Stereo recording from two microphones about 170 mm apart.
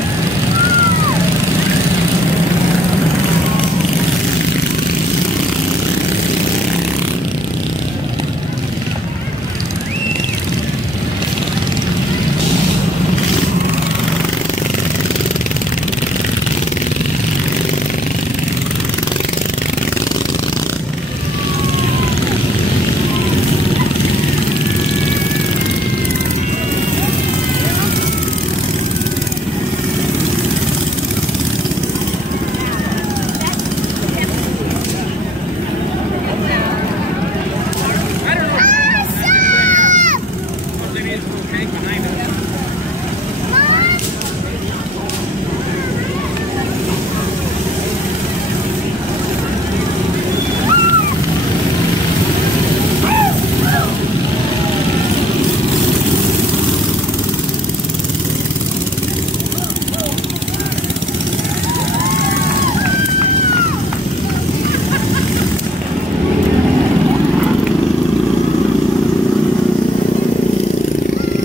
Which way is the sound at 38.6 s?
50° right (ahead or behind).